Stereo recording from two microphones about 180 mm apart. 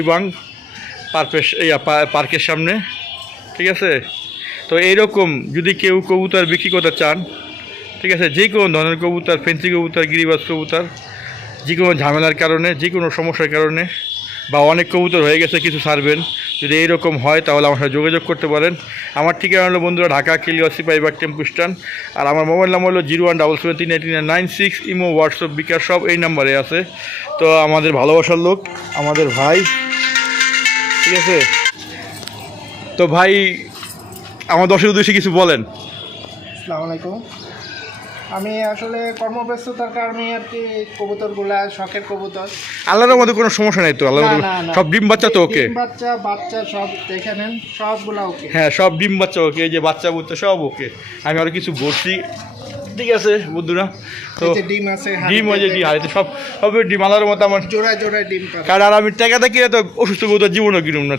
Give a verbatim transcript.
বাং পার্কের সামনে, ঠিক আছে। তো এইরকম যদি কেউ কবুতর বিক্রি করতে চান, ঠিক আছে, যে কোনো ধরনের কবুতর, ফেন্সি কবুতর, গিরিবাজ কবুতর, যে কোনো ঝামেলার কারণে, যে কোনো সমস্যার কারণে, বা অনেক কবুতর হয়ে গেছে কিছু ছাড়বেন, যদি এইরকম হয় তাহলে আমার সাথে যোগাযোগ করতে পারেন। আমার ঠিকানা হলো বন্ধুরা ঢাকা কিলিয়া সিপাহীবাগ টেম্পু স্ট্যান্ড, আর আমার মোবাইল নাম্বার হলো জিরো ওয়ান ডাবল সেভেন তিন eight nine six, imo, WhatsApp, বিকাশ সব এই নাম্বারে আছে। তো আমাদের ভালোবাসার লোক, আমাদের ভাই, ঠিক আছে। তো ভাই আমার দর্শক উদ্দেশ্যে কিছু বলেন। আসসালামু আলাইকুম। আমি আসলে কর্মব্যস্ততার কারণে আর কি কবুতরগুলা শখের কবুতর, আল্লাহর মধ্যে কোনো সমস্যা নেই তো, আল্লাহর সব ডিম বাচ্চা তো ওকে, ডিম বাচ্চা বাচ্চা সব দেখে নেন, সবগুলা ওকে, হ্যাঁ সব ডিম বাচ্চা ওকে, এই যে বাচ্চা বুচ্চা সব ওকে। আমি আরো কিছু বলছি, ঠিক আছে বন্ধুরা। তো ডিম আছে, ডিম ওই যে ডিম হারিতে সব সব ডিম আল্লাহর মতো আমার জোড়ায় জোড়ায় ডিম, কারণ আর আমি টাকা দেখি তো অসুস্থ কবুতর জীবনও কিনুম না।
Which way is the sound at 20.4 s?
10° right (ahead or behind).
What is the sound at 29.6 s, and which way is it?
Music, 45° left (ahead or behind).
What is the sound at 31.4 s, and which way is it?
Sheep, 50° left (ahead or behind).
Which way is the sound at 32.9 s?
5° right (ahead or behind).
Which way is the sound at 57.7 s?
60° right (ahead or behind).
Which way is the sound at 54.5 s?
70° right (ahead or behind).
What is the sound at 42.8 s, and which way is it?
A man's voice, 10° right (ahead or behind).